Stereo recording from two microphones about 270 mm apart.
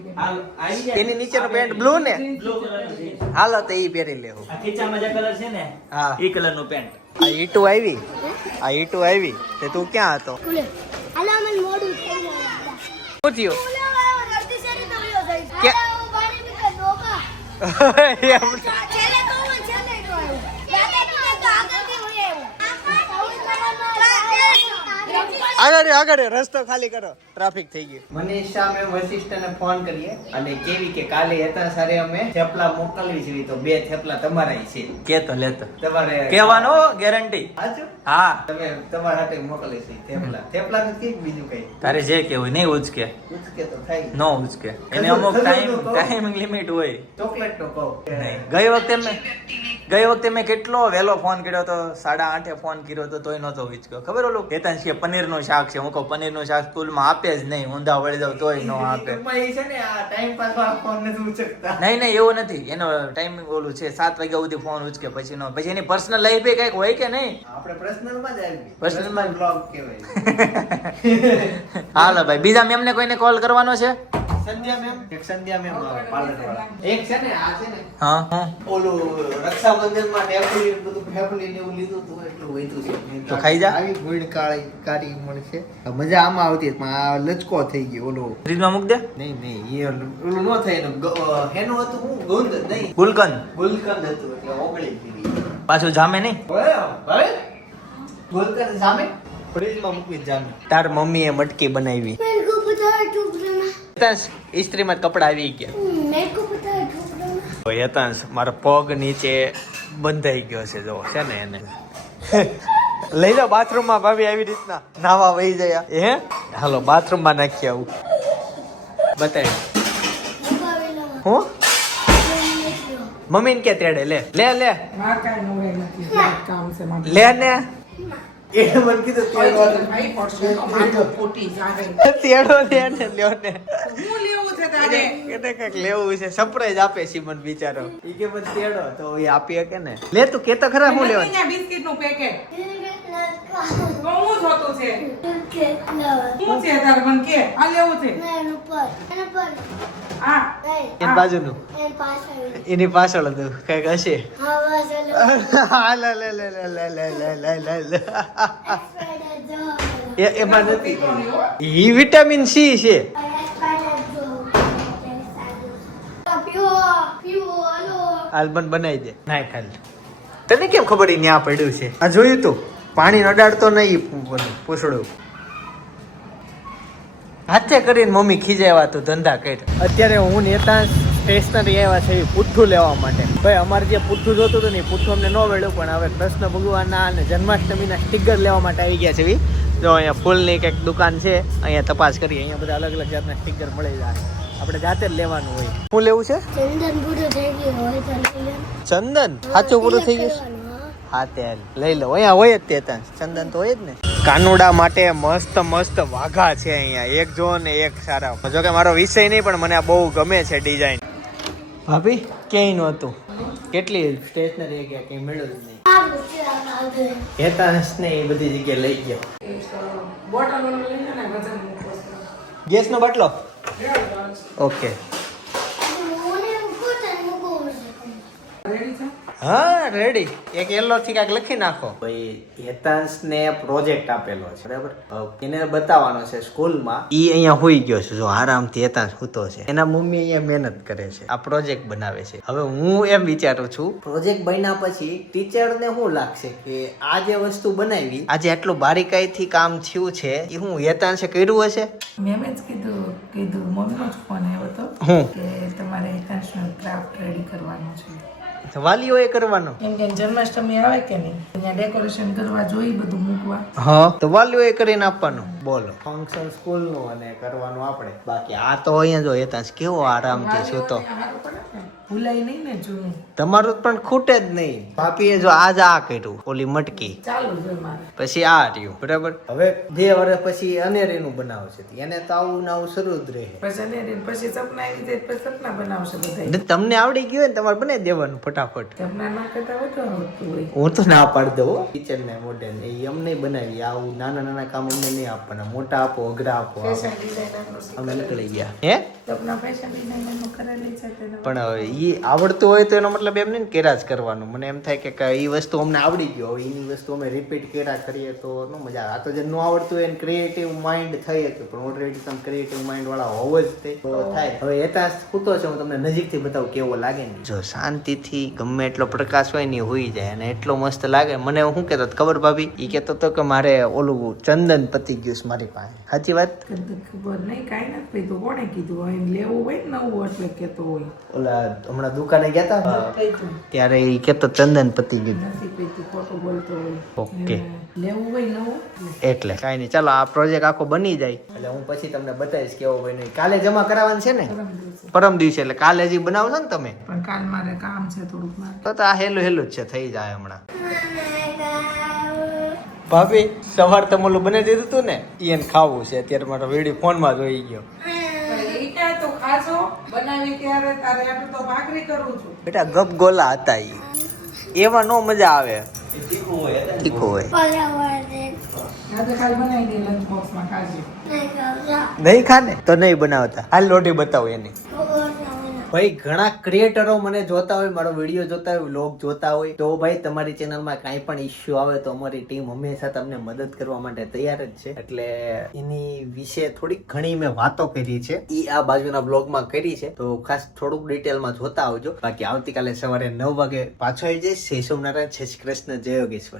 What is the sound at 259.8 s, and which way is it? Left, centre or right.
Speech, left.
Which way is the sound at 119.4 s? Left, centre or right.
Centre.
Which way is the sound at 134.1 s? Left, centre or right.
Left.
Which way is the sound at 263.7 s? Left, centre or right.
Centre.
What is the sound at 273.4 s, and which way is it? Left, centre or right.
Speech, centre.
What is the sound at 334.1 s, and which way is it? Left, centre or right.
Speech, centre.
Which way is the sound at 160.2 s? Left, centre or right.
Centre.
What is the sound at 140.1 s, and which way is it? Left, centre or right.
A man's voice, centre.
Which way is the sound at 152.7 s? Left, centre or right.
Centre.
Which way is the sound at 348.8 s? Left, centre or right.
Centre.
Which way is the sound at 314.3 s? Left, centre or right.
Centre.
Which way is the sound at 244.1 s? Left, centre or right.
Centre.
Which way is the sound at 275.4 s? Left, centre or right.
Centre.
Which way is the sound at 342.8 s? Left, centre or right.
Centre.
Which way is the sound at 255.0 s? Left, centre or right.
Centre.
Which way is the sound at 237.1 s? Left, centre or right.
Centre.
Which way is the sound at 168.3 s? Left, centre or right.
Centre.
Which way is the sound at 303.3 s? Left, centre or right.
Centre.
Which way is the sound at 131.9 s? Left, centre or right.
Centre.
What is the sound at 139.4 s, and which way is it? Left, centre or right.
A man's voice, centre.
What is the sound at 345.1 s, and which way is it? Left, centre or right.
Speech, centre.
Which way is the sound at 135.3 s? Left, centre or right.
Centre.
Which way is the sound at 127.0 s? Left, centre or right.
Centre.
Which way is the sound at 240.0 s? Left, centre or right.
Centre.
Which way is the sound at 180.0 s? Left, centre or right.
Centre.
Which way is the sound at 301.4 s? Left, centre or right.
Centre.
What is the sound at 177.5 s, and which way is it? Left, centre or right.
Speech, centre.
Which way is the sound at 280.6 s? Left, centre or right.
Centre.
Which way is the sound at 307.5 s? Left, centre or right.
Centre.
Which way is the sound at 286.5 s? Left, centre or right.
Centre.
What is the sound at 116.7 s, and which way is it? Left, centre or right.
A man's voice, centre.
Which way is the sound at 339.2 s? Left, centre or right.
Centre.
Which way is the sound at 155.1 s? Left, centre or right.
Centre.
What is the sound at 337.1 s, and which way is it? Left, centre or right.
Speech, centre.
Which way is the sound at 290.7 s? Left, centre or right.
Centre.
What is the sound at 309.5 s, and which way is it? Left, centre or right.
Speech, centre.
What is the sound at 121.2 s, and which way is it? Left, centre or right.
A man's voice, centre.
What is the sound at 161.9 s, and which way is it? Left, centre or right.
A man's voice, centre.